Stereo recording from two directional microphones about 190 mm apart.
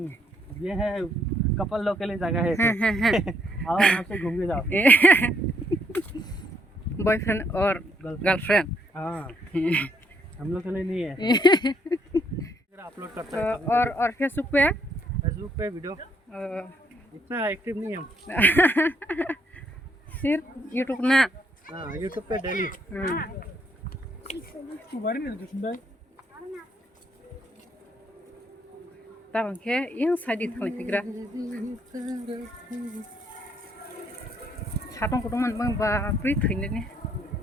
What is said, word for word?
ये है कपल लोग के लिए जगह है, आओ यहाँ से घूम के जाओ। बॉयफ्रेंड और गर्लफ्रेंड, हाँ हम लोग के लिए नहीं है। अपलोड करता है और और फेसबुक पे है, फेसबुक पे वीडियो इतना एक्टिव नहीं हम। सिर्फ यूट्यूब ना, हाँ यूट्यूब पे डेली। तारंग के yang साइड खालाय फैग्रा साथं गुदुं मोनबाय बा ब्रै थैनो ने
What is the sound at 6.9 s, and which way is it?
Speech, 15° left (ahead or behind).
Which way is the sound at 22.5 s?
45° left (ahead or behind).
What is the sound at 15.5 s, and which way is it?
Speech, 20° right (ahead or behind).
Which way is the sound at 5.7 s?
20° left (ahead or behind).